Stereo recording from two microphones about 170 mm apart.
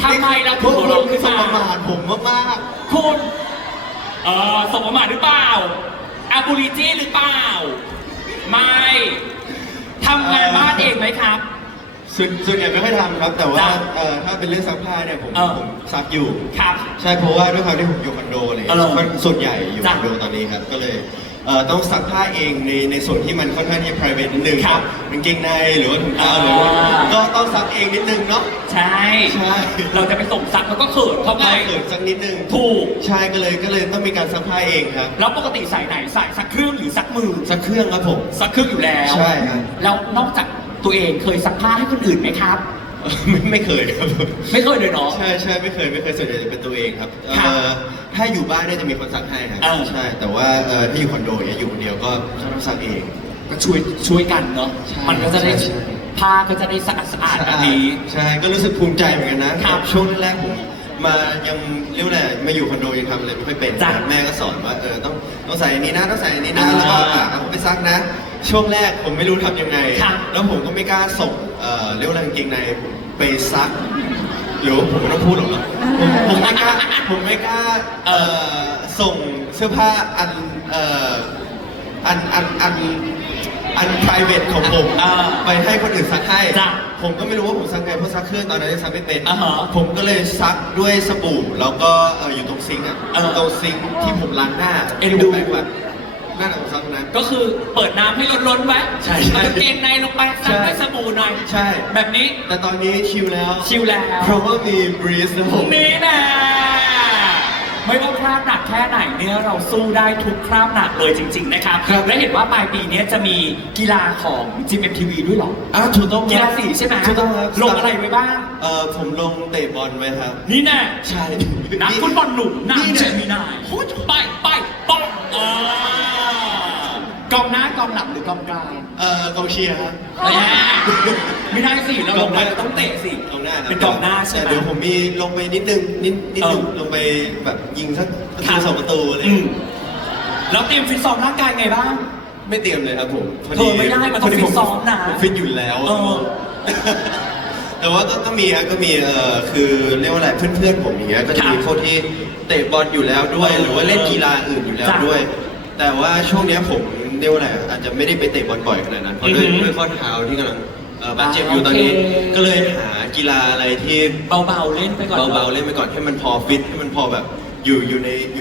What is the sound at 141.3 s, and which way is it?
A man's voice, 30° right (ahead or behind).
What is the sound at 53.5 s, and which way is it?
A man's voice, 30° right (ahead or behind).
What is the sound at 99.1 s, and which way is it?
Speech, 30° right (ahead or behind).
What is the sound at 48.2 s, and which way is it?
A man's voice, 30° right (ahead or behind).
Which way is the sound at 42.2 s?
30° right (ahead or behind).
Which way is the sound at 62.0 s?
30° right (ahead or behind).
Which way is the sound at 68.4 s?
30° right (ahead or behind).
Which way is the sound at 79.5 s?
30° right (ahead or behind).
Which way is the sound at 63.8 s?
30° right (ahead or behind).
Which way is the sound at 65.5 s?
30° right (ahead or behind).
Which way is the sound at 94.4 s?
30° right (ahead or behind).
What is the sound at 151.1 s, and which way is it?
A man's voice, 30° right (ahead or behind).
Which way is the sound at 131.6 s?
30° right (ahead or behind).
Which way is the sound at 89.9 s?
30° right (ahead or behind).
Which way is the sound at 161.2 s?
30° right (ahead or behind).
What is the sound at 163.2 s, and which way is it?
A man's voice, 30° right (ahead or behind).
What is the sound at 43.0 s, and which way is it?
A man's voice, 30° right (ahead or behind).